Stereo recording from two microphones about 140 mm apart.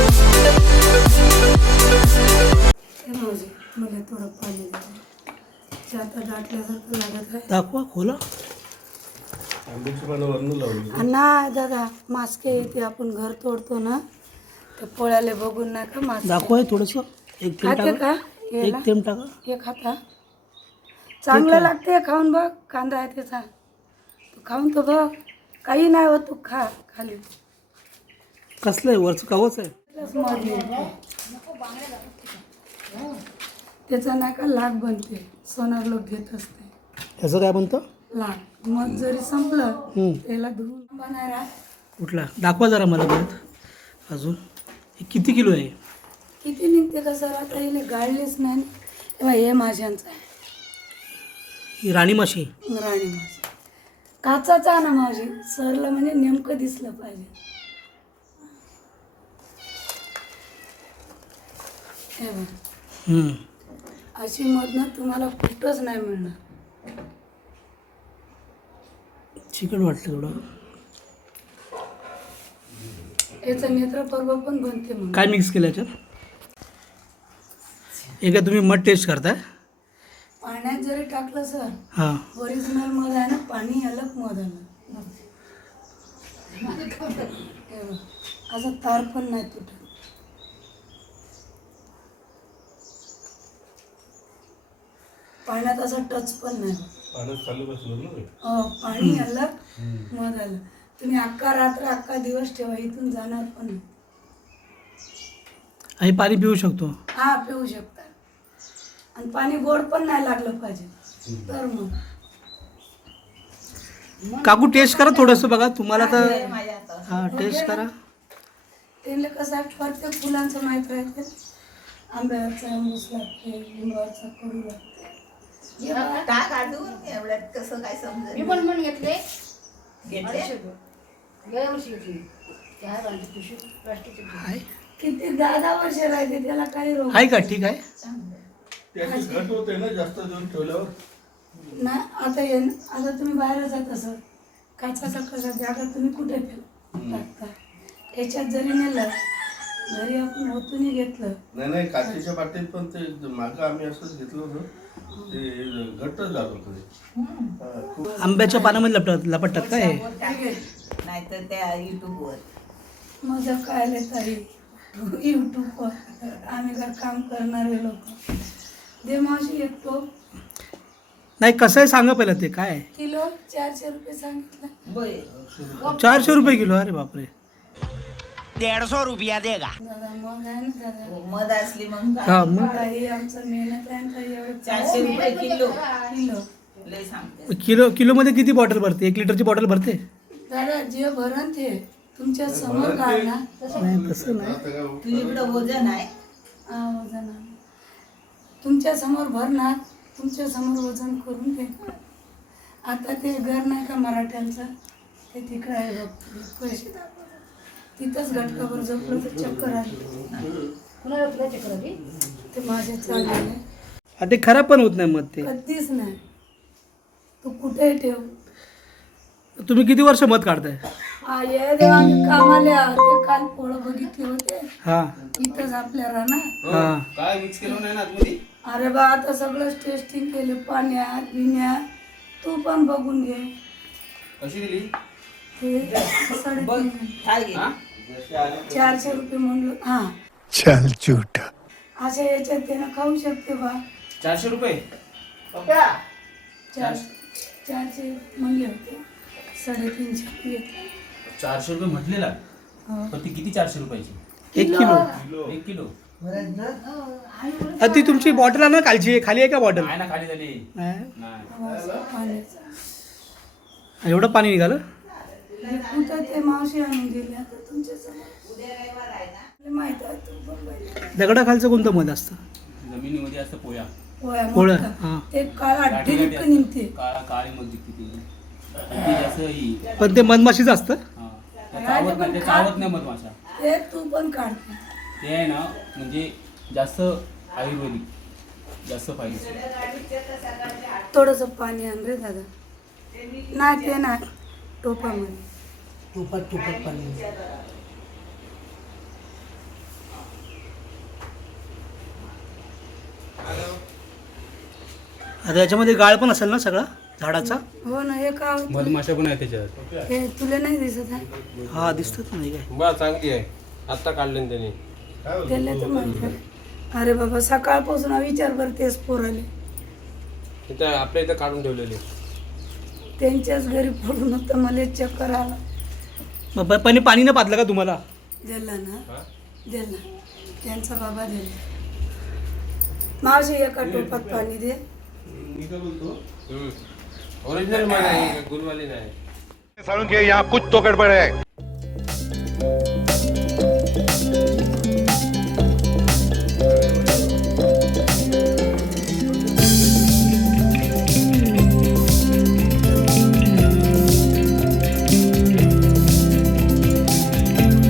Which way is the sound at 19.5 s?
25° right (ahead or behind).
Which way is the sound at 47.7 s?
30° right (ahead or behind).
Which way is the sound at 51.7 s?
Centre (ahead or behind).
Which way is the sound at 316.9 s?
5° right (ahead or behind).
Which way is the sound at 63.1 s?
Centre (ahead or behind).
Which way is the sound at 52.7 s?
20° right (ahead or behind).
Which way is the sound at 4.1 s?
25° right (ahead or behind).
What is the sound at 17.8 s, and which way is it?
A woman's voice, centre (ahead or behind).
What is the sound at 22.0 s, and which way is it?
A woman's voice, 5° right (ahead or behind).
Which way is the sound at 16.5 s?
20° left (ahead or behind).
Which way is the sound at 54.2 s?
40° right (ahead or behind).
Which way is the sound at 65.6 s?
Centre (ahead or behind).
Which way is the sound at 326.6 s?
Centre (ahead or behind).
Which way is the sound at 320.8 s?
15° left (ahead or behind).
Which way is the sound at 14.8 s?
5° right (ahead or behind).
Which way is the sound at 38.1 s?
15° right (ahead or behind).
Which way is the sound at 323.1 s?
15° right (ahead or behind).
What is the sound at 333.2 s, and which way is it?
A woman's voice, 25° right (ahead or behind).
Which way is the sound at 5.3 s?
55° right (ahead or behind).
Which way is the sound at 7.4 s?
Centre (ahead or behind).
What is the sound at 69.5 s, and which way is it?
Speech, 15° left (ahead or behind).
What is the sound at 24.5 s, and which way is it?
A woman's voice, 5° right (ahead or behind).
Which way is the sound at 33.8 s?
20° right (ahead or behind).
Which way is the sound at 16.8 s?
30° left (ahead or behind).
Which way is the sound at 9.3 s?
20° right (ahead or behind).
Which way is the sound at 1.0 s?
Centre (ahead or behind).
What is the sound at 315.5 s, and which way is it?
Speech, centre (ahead or behind).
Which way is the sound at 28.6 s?
15° left (ahead or behind).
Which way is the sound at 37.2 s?
20° left (ahead or behind).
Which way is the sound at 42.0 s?
5° left (ahead or behind).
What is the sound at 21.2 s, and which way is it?
Speech, 20° right (ahead or behind).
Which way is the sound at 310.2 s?
5° right (ahead or behind).